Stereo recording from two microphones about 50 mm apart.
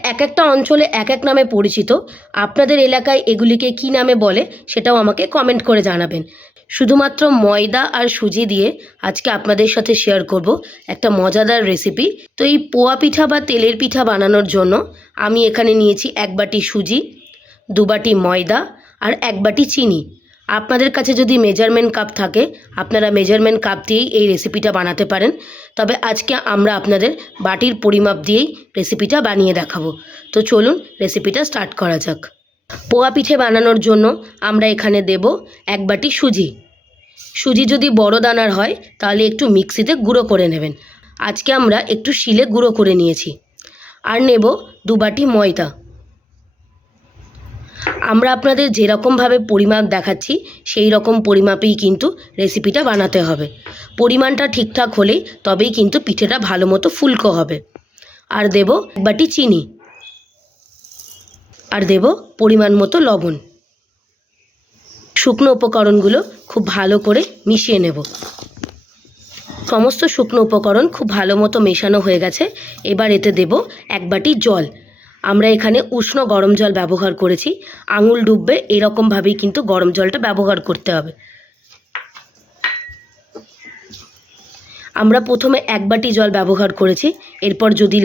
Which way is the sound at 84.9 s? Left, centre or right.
Right.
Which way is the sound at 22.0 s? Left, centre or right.
Right.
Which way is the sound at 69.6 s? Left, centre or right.
Right.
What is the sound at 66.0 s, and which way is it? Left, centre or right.
Speech, right.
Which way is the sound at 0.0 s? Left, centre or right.
Right.